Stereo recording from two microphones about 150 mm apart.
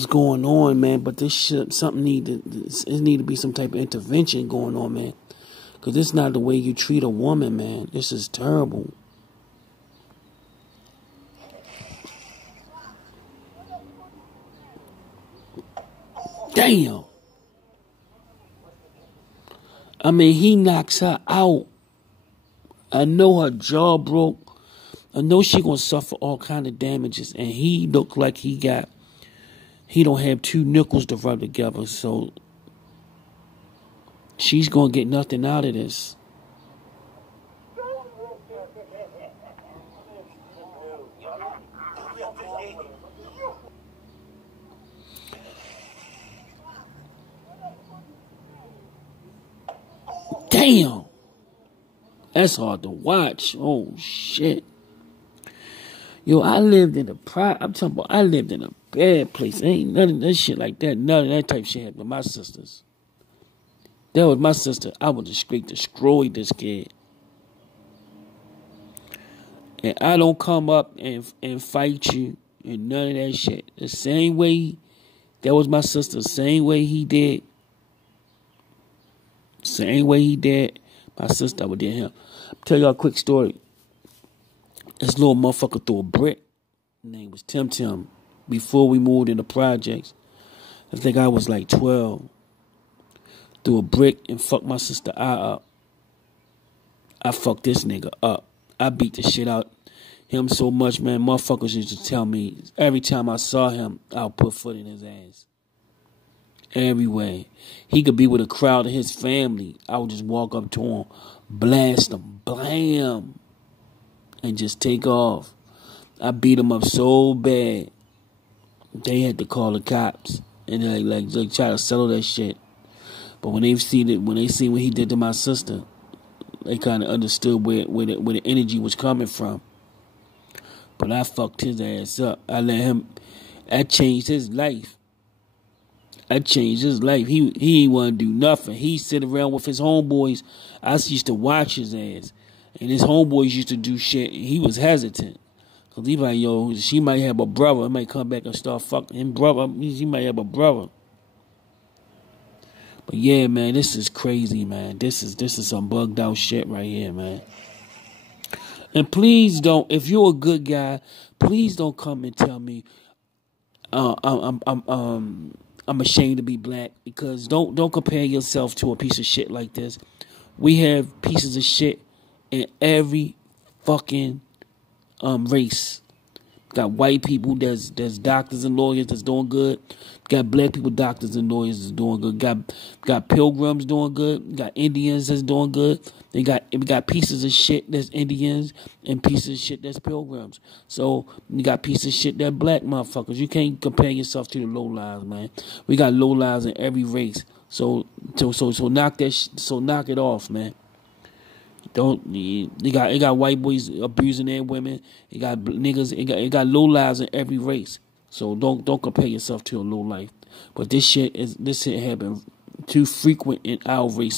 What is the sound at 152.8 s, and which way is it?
Speech, 35° left (ahead or behind).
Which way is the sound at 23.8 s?
30° left (ahead or behind).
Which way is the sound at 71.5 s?
40° left (ahead or behind).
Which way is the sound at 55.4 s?
40° left (ahead or behind).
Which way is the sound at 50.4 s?
40° left (ahead or behind).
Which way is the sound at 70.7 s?
40° left (ahead or behind).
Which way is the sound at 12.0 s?
55° right (ahead or behind).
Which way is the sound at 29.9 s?
45° left (ahead or behind).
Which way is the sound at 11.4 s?
40° right (ahead or behind).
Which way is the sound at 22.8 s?
35° left (ahead or behind).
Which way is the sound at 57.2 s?
25° left (ahead or behind).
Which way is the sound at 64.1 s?
35° left (ahead or behind).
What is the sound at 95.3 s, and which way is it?
Speech, 35° left (ahead or behind).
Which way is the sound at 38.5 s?
45° right (ahead or behind).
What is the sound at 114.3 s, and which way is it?
Speech, 30° left (ahead or behind).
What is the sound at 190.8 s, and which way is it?
A man's voice, 35° left (ahead or behind).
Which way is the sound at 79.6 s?
45° left (ahead or behind).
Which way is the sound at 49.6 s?
50° right (ahead or behind).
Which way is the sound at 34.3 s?
40° left (ahead or behind).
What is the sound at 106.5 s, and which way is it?
Speech, 35° left (ahead or behind).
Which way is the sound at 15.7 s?
55° right (ahead or behind).